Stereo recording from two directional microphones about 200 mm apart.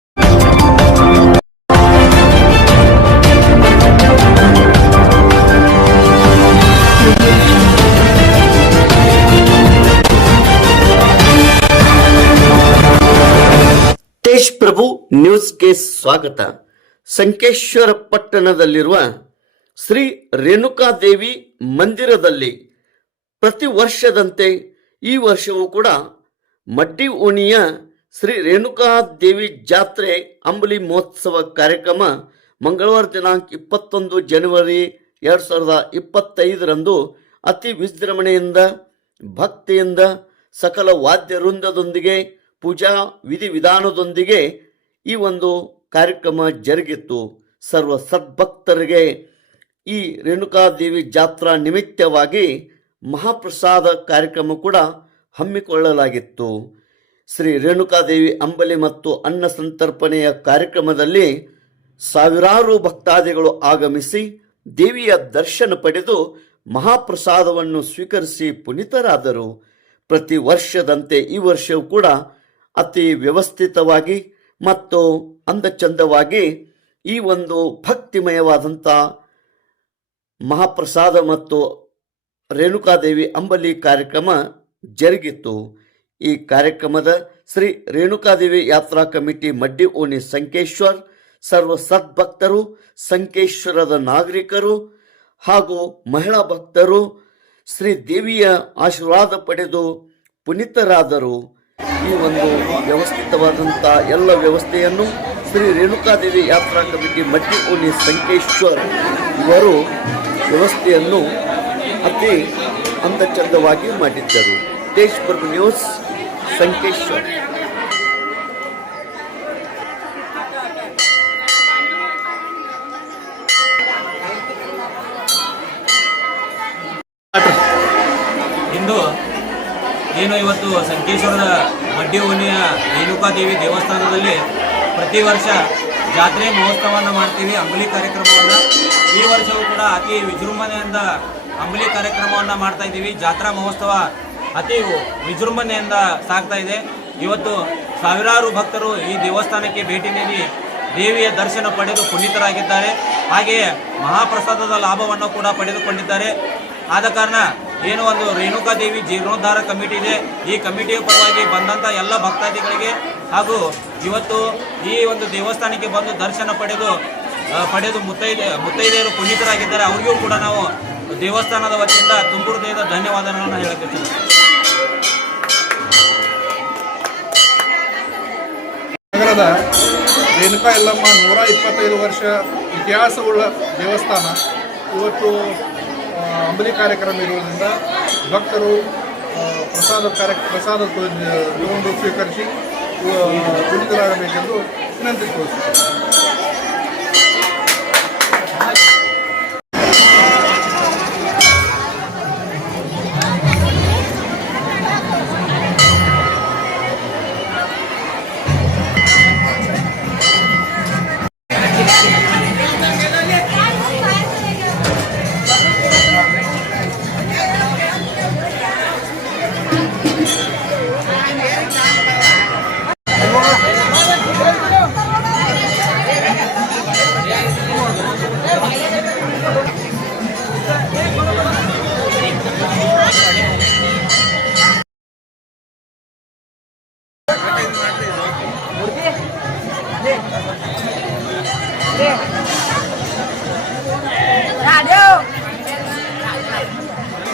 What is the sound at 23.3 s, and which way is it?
Speech, 50° right (ahead or behind).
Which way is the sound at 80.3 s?
40° right (ahead or behind).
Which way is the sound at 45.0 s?
40° right (ahead or behind).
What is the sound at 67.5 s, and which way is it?
Speech, 45° right (ahead or behind).